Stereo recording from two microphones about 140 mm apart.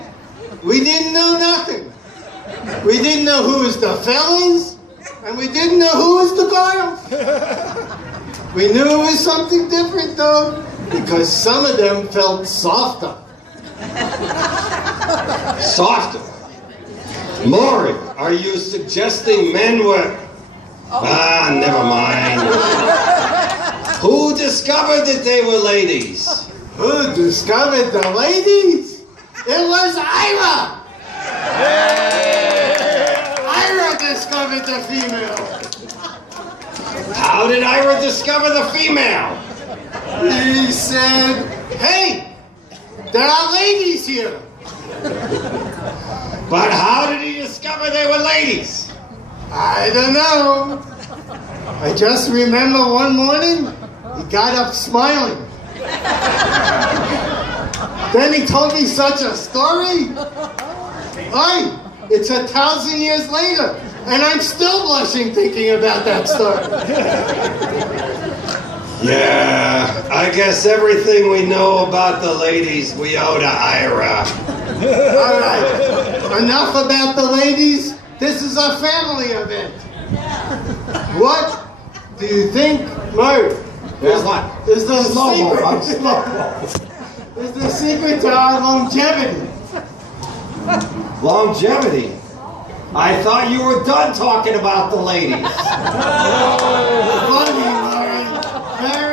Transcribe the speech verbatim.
We didn't know nothing. We didn't know who was the felons, and we didn't know who was the girls. We knew it was something different though, because some of them felt softer. Softer? Maury, are you suggesting men were... Ah, never mind. Who discovered that they were ladies? Who discovered the ladies? It was Ira! Yeah. Ira discovered the female. How did Ira discover the female? He said, hey, there are ladies here. But how did he discover they were ladies? I don't know. I just remember one morning, he got up smiling. Then he told me such a story. Aye, it's a thousand years later, and I'm still blushing thinking about that story. Yeah, I guess everything we know about the ladies we owe to Ira. All right, enough about the ladies. This is a family event. What do you think, Murray? Is, what? Is the secret, is the secret to our longevity? Longevity? I thought you were done talking about the ladies. Funny, Murray. Very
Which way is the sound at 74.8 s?
55° left (ahead or behind).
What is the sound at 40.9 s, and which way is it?
A woman's voice, 5° left (ahead or behind).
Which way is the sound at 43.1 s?
5° left (ahead or behind).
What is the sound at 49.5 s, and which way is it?
A man's voice, 5° left (ahead or behind).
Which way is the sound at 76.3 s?
5° left (ahead or behind).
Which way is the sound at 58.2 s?
5° left (ahead or behind).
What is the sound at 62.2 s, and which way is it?
A man's voice, 5° left (ahead or behind).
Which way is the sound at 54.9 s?
5° left (ahead or behind).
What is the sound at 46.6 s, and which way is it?
A man's voice, 5° left (ahead or behind).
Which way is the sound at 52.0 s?
5° left (ahead or behind).